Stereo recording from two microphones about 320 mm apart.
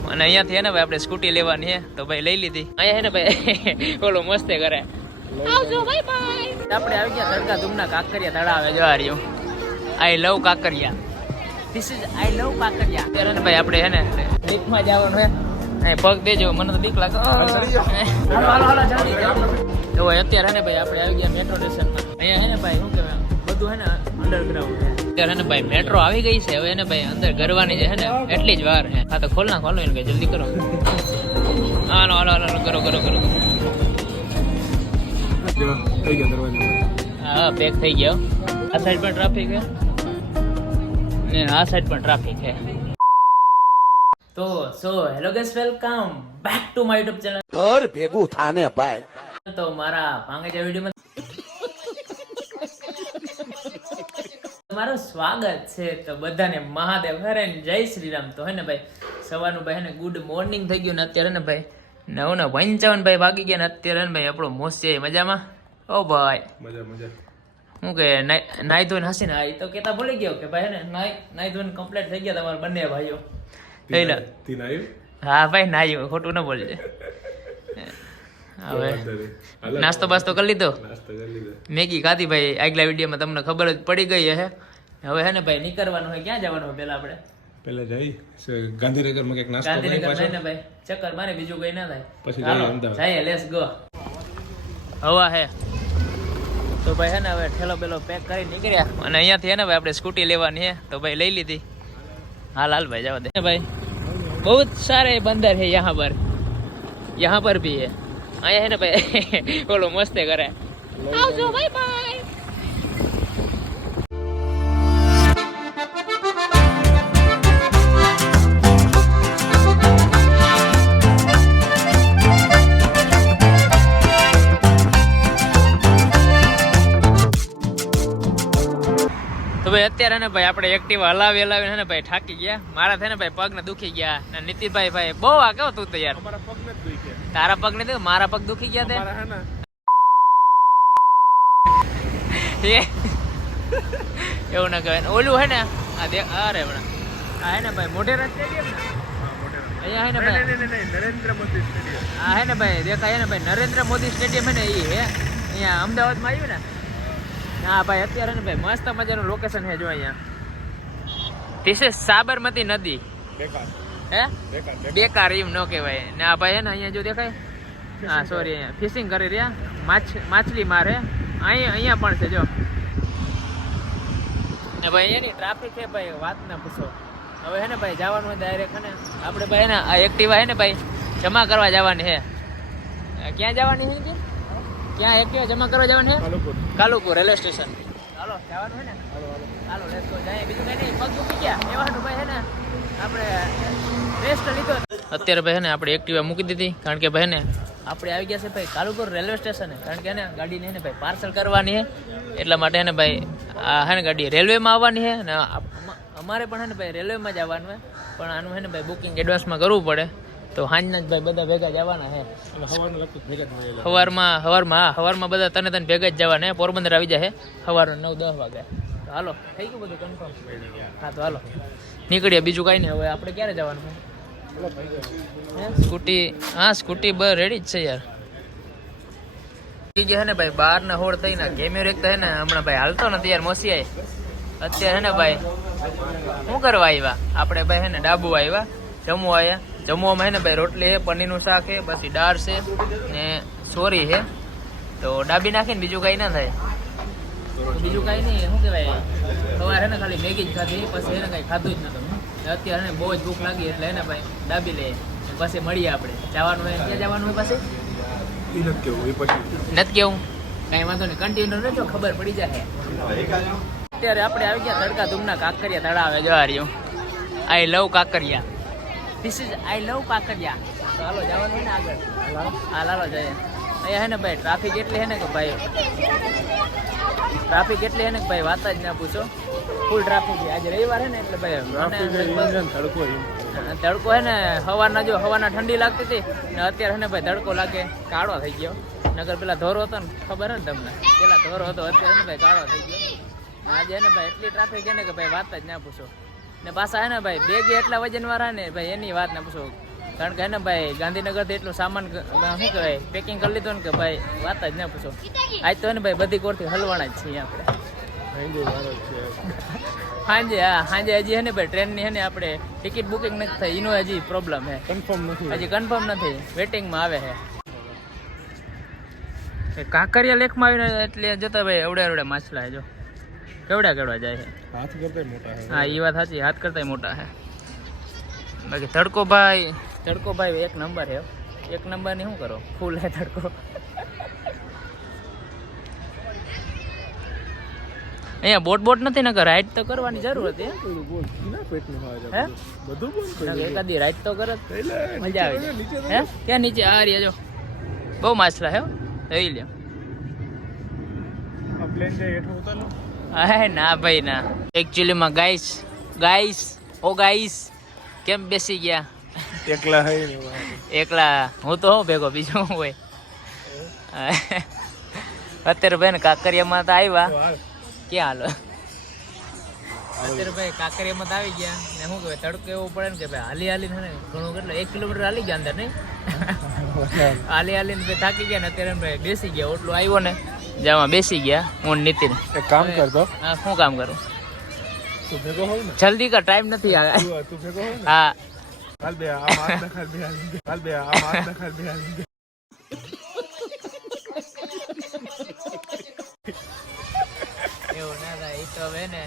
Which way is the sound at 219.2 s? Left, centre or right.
Centre.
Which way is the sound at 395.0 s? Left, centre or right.
Centre.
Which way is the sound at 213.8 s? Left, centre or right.
Centre.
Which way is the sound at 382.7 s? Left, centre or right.
Centre.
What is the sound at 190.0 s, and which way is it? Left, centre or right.
Speech, right.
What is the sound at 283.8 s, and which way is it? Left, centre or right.
Speech, centre.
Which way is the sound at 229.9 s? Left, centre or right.
Centre.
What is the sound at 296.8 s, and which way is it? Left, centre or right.
Speech, centre.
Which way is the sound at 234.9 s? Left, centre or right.
Centre.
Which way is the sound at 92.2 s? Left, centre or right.
Centre.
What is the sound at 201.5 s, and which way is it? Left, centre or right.
A man's voice, centre.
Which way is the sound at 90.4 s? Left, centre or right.
Centre.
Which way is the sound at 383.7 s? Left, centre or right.
Centre.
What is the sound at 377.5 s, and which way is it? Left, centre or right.
Speech, centre.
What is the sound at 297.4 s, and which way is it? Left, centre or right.
Speech, left.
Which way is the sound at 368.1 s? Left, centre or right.
Centre.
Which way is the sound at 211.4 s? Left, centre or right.
Centre.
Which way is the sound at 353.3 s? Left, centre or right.
Centre.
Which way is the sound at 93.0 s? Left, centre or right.
Centre.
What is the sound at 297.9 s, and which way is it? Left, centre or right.
Speech, centre.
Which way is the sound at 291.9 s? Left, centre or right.
Left.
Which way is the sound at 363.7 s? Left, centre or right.
Centre.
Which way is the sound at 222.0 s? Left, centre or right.
Centre.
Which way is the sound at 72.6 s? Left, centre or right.
Centre.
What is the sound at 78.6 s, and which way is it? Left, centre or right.
A man's voice, centre.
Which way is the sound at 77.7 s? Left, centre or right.
Centre.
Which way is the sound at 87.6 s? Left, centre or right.
Centre.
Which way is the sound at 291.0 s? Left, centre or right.
Left.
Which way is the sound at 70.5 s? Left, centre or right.
Centre.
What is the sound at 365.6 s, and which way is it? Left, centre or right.
Speech, centre.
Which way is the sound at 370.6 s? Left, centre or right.
Centre.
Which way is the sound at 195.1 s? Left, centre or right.
Centre.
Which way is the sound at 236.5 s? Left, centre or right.
Centre.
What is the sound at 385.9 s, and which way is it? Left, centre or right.
Speech, centre.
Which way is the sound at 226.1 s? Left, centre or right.
Centre.